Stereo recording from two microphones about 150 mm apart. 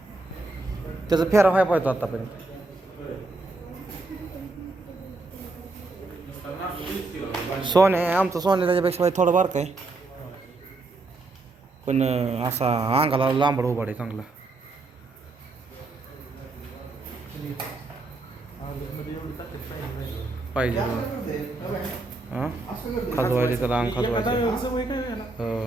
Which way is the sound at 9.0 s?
55° right (ahead or behind).